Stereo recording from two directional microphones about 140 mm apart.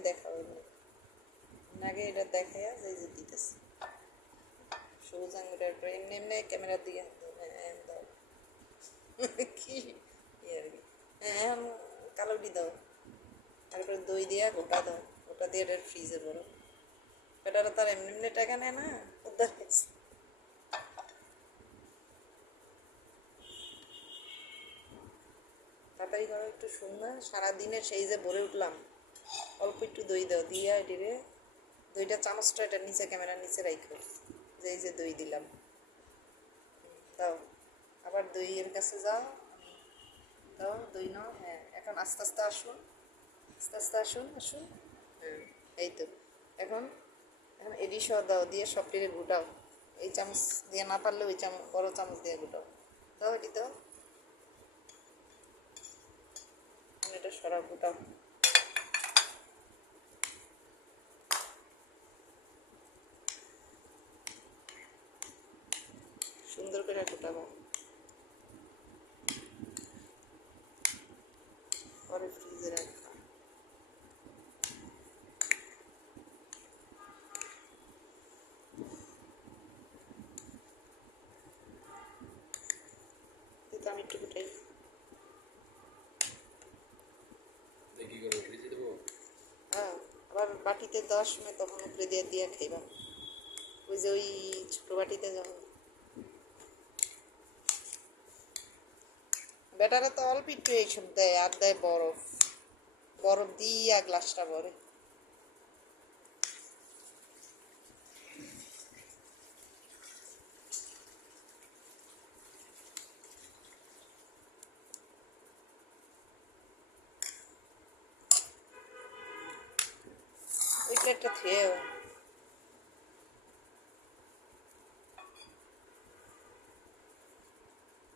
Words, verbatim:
দেখাবো নাগে এটা দেখাইয়া যে যে দিতেছে সবুজ আঙুরের পরে এমনি এমনি ক্যামেরা দিয়ে দাও কি হ্যাঁ কালোটি দাও তারপরে দই দিয়া গোটা দাও গোটা দিয়ে এটা ফ্রিজে বড় বেটারা তার এমনি এমনি টাকা নেয় না তাড়াতাড়ি করো একটু সুন্দর সারাদিনে সেই যে ভরে উঠলাম অল্প একটু দই দাও দিয়া এটিরে দইটা চামচটা এটার নিচে ক্যামেরার নিচে রাখো যে এই যে দই দিলাম দাও আবার দইয়ের কাছে যাও দাও দই নাও হ্যাঁ এখন আস্তে আস্তে আসুন আস্তে আস্তে আসুন আসুন হ্যাঁ এই তো এখন এখন এডি সহ দাও দিয়ে সবটিরে গুটাও এই চামচ দিয়ে না পারলে ওই চামচ বড় চামচ দিয়ে গুটাও দাও এটি দাও এটা সরা গুটাও সুন্দর করে গুটাবো পরে ফ্রিজে রাখবা আমি একটু গুটাই হ্যাঁ আবার বাটিতে দেওয়ার সময় তখন উপরে দিয়ে দিয়ে খাইবা ওই যে ওই ছোটো বাটিতে যখন বেটারা তো অল্প একটু এইসব দেয় আর দেয় বরফ বরফ দিয়া গ্লাসটা ভরে ওই প্লেটটা খেয়েও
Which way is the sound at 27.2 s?
35° left (ahead or behind).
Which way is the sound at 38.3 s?
35° left (ahead or behind).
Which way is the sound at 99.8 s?
25° left (ahead or behind).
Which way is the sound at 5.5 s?
30° left (ahead or behind).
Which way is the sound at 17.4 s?
35° left (ahead or behind).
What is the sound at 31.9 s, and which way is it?
A woman's voice, 30° left (ahead or behind).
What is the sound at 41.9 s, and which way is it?
A woman's voice, 30° left (ahead or behind).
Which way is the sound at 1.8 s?
30° left (ahead or behind).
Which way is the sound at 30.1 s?
35° left (ahead or behind).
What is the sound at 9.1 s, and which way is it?
Speech, 30° left (ahead or behind).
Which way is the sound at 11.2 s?
35° left (ahead or behind).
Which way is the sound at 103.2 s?
30° left (ahead or behind).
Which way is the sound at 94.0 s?
25° left (ahead or behind).